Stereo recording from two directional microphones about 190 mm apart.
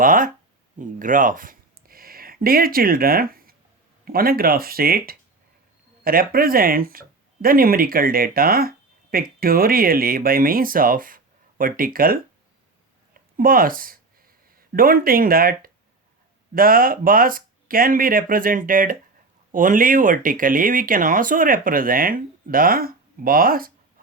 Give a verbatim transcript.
bar graph. Dear children, on a graph sheet, represent the numerical data pictorially by means of vertical bars. Don't think that the bars can be represented only vertically. We can also represent the bars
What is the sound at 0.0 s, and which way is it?
Speech, 45° right (ahead or behind).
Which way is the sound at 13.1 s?
50° right (ahead or behind).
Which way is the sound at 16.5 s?
50° right (ahead or behind).